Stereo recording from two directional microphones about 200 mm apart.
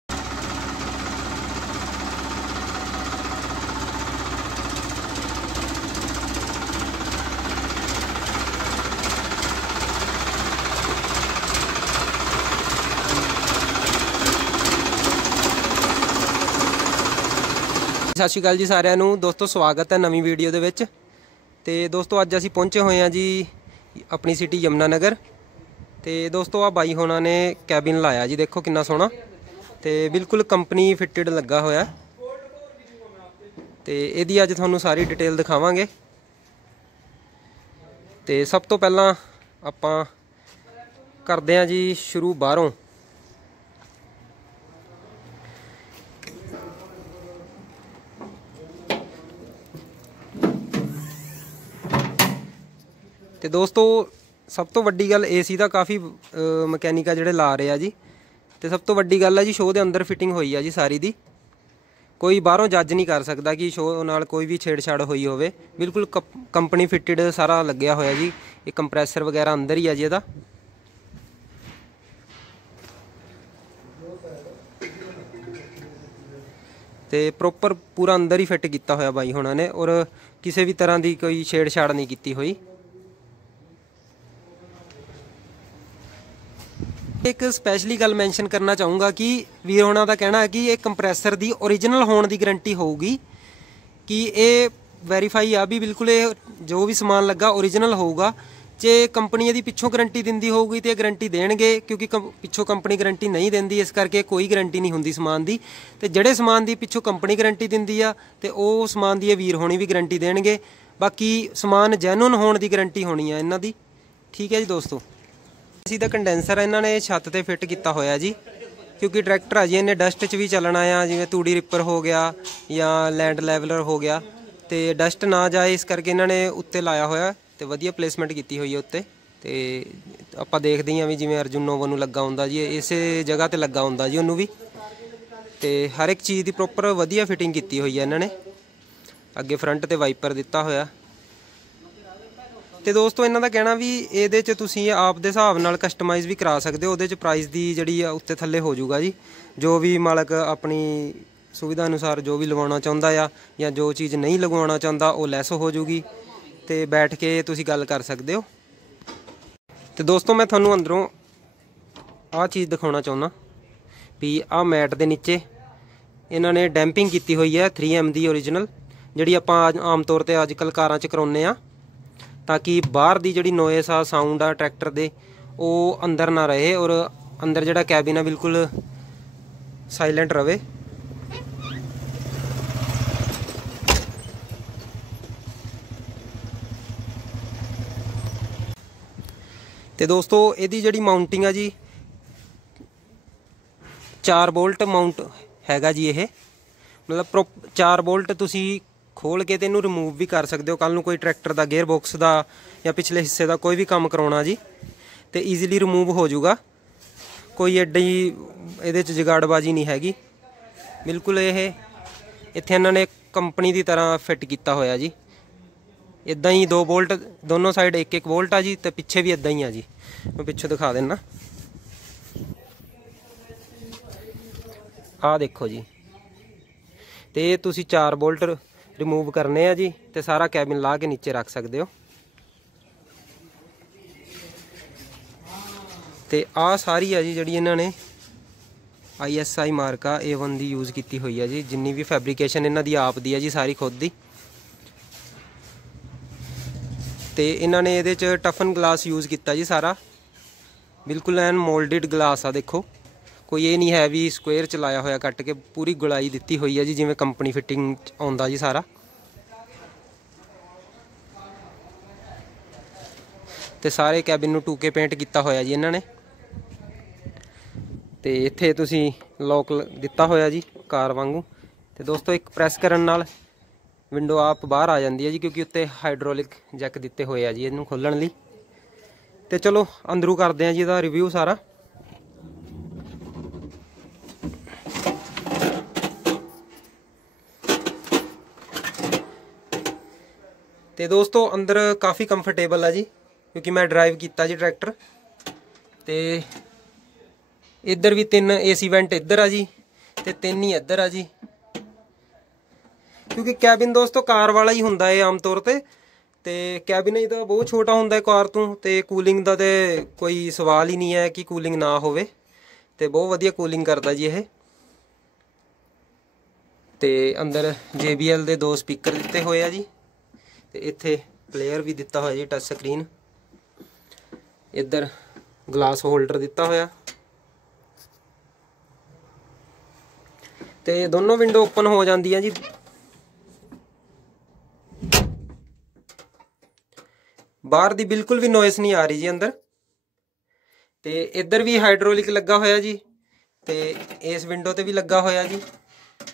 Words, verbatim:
सत श्री अकाल जी सारिਆਂ ਨੂੰ दोस्तों स्वागत है नवी वीडियो ਦੇ ਵਿੱਚ। ਤੇ दोस्तों ਅੱਜ ਅਸੀਂ ਪਹੁੰਚੇ ਹੋਏ ਹਾਂ जी अपनी सिटी यमुनानगर। ਤੇ दोस्तों आ बाई होना ने कैबिन लाया जी, देखो कितना सोहना ਤੇ बिल्कुल कंपनी फिटेड लगा होया। ਤੇ ਇਹਦੀ ਅੱਜ ਤੁਹਾਨੂੰ सारी डिटेल दिखावांगे। ਤੇ सब तो पहला ਆਪਾਂ ਕਰਦੇ ਹਾਂ जी शुरू बाहरों। तो दोस्तों सब तो वड्डी गल ए सी का काफ़ी मकैनिक आ जिहड़े ला रहे हैं जी। तो सब तो वड्डी गल है जी शो के अंदर फिटिंग हुई है जी सारी दी। कोई बाहरों जज नहीं कर सकता कि शो नाल कोई भी छेड़छाड़ हुई होवे। बिल्कुल कंपनी फिटेड सारा लग्या होया जी। एक कंप्रैसर वगैरह अंदर ही है जी इहदा। तो प्रॉपर पूरा अंदर ही फिट किया होया बाई होना ने, और किसी भी तरह की कोई छेड़छाड़ नहीं की हुई। एक स्पैशली गल मैंशन करना चाहूँगा कि वीर होना का कहना है कि ये कंप्रैसर की ओरिजिनल होने की गारंटी होगी कि ये वैरीफाई आ भी बिल्कुल ये जो भी समान लगा ओरिजिनल होगा। जे कंपनी यदि पिछों गारंटी दिंदी होगी तो गारंटी देणगे, क्योंकि पिछों कंपनी गारंटी नहीं देंदी, इस करके कोई गारंटी नहीं होंदी समान की। तो जिहड़े समान की पिछों कंपनी गारंटी दिंदी आ ते वो समान की वीर होनी भी गारंटी देणगे। बाकी समान जैनुअन होने की गारंटी होनी है इन्हां दी। ठीक है जी दोस्तों। एसी दा कंडेंसर इन्होंने छत पर फिट किया होया जी, क्योंकि ट्रैक्टर अजे इन्हें डस्ट च भी चलना आ, जिवें तूड़ी रिपर हो गया या लैंड लैवलर हो गया, तो डस्ट ना जाए इस करके इन्होंने उत्ते लाया होया। तो वधिया प्लेसमेंट की हुई है उत्ते। तो आपां देखदे हां भी जिवें अर्जुन नोवा नूं लगा हुंदा जी, इस जगह ते लगा हुंदा जी उन्होंने भी। तो हर एक चीज़ की प्रॉपर वधिया फिटिंग की हुई है इन्होंने। अगे फ्रंट ते वाइपर दिता होया। तो दोस्तों इन्हों का कहना भी ये तुसी आप दे हिसाब नाल कस्टमाइज़ भी करा सकते हो। उहदे प्राइस की जिहड़ी उत्ते थल्ले हो जाऊगा जी। जो भी मालक अपनी सुविधा अनुसार जो भी लगवाना चाहुंदा आ या जो चीज़ नहीं लगवाना चाहता वो लैस हो जाऊगी। तो बैठ के तुसी गल कर सकते हो। तो दोस्तों मैं तुहानूं अंदरों आ चीज़ दिखाना चाहुंदा भी आ मैट के नीचे इन्होंने डैंपिंग की हुई है थ्री एम की ओरिजिनल, जिहड़ी आपां आम तौर पर अजकल कारां च कराउने आ, ताकि बाहर की जी नोइस आ साउंड आ ट्रैक्टर दे वो अंदर ना रहे और अंदर जोड़ा कैबिन है बिल्कुल साइलेंट रहे। तो दोस्तों यदी जी माउंटिंग है जी चार वोल्ट माउंट हैगा जी। ये मतलब प्रो चार वोल्ट तुसी खोल के ते इनू रिमूव भी कर सकते हो। कल नू कोई ट्रैक्टर का गेयर बॉक्स का या पिछले हिस्से का कोई भी काम करवाना जी तो ईजीली रिमूव हो जाऊगा। कोई एड्डी ये जगाड़बाजी नहीं हैगी, बिल्कुल ये इत्थे इन्होंने कंपनी की तरह फिट किया होया जी। इदा ही दो वोल्ट दोनों साइड एक एक वोल्ट आ जी, तो पिछे भी इदा ही आ जी। मैं पिछों दिखा देना, आ देखो जी। तो ये तुसी चार वोल्ट रिमूव करने आ जी, तो सारा कैबिन ला के नीचे रख सकते हो। तो आ सारी है जी जी इन्होंने I S I मार्का A one की यूज़ की हुई है जी। जिन्नी भी फैब्रिकेशन इन्हों की आप दी है जी, सारी खुद दी। तो इन्होंने ये टफन ग्लास यूज़ किया जी सारा, बिल्कुल एन मोल्डिड ग्लास आ। देखो कोई ये नहीं है भी स्क्वेयर चलाया होया कट के, पूरी गुलाई दी हुई है जी जिमें कंपनी फिटिंग आउंदा जी सारा। तो सारे कैबिन नू टूके पेंट किया होया जी इन्होंने। तो इत्थे तुसी लॉक दिता होया जी कार वांगू। तो दोस्तों एक प्रैस करन नाल विंडो आप बाहर आ जाती है जी, क्योंकि उत्ते हाइड्रोलिक जैक दिते हुए है जी इनू खोलण लई। तो चलो अंदरू करते हैं जी इसदा रिव्यू सारा। तो दोस्तों अंदर काफ़ी कंफर्टेबल है जी, क्योंकि मैं ड्राइव किया जी ट्रैक्टर। तो इधर भी तीन ए सी वेंट इधर आ जी, तो तीन ही इधर आ जी। क्योंकि कैबिन दोस्तों कार वाला ही होंदा है आम तौर पर। तो कैबिन ही तो बहुत छोटा होंदा है कार तो, तो कूलिंग का तो कोई सवाल ही नहीं है कि कूलिंग ना होवे। तो बहुत वधिया कूलिंग करता जी ये। तो अंदर जे बी एल के दो स्पीकर दिते हुए आ जी। तो इत्थे प्लेयर भी दिता होया जी, टच स्क्रीन। इधर ग्लास होल्डर दिता होया। तो दोनों विंडो ओपन हो जाती है जी। बाहर दी बिल्कुल भी नॉइस नहीं आ रही जी अंदर। तो इधर भी हाइड्रोलिक लगा होया जी, तो इस विंडो ते भी लगा होया जी।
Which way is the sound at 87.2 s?
10° right (ahead or behind).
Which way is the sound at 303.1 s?
15° left (ahead or behind).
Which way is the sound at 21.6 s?
10° right (ahead or behind).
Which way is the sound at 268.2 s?
Centre (ahead or behind).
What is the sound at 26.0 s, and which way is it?
Speech, 5° right (ahead or behind).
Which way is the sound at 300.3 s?
Centre (ahead or behind).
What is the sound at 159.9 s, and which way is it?
Speech, 5° right (ahead or behind).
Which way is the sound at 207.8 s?
Centre (ahead or behind).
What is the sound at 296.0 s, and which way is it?
Speech, centre (ahead or behind).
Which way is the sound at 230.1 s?
5° left (ahead or behind).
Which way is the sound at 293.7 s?
5° left (ahead or behind).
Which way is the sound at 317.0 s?
10° left (ahead or behind).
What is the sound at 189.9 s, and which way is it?
Speech, 10° right (ahead or behind).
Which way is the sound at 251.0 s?
5° left (ahead or behind).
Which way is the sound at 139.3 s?
Centre (ahead or behind).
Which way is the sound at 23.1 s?
20° right (ahead or behind).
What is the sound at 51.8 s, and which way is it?
Door, 20° left (ahead or behind).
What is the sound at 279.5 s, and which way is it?
Speech, centre (ahead or behind).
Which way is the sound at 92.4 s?
5° right (ahead or behind).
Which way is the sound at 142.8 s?
Centre (ahead or behind).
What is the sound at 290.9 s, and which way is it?
Speech, 5° left (ahead or behind).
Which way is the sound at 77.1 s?
Centre (ahead or behind).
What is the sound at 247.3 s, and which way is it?
Speech, centre (ahead or behind).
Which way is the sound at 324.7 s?
5° right (ahead or behind).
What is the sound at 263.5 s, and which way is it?
A man's voice, 5° left (ahead or behind).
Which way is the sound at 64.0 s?
15° right (ahead or behind).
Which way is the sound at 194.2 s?
5° right (ahead or behind).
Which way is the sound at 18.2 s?
25° right (ahead or behind).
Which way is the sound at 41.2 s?
5° left (ahead or behind).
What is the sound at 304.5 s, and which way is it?
Speech, 10° right (ahead or behind).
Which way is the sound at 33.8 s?
5° right (ahead or behind).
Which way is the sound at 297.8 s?
Centre (ahead or behind).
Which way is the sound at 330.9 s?
15° left (ahead or behind).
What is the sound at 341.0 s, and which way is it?
Speech, 5° left (ahead or behind).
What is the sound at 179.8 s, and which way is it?
Speech, 5° right (ahead or behind).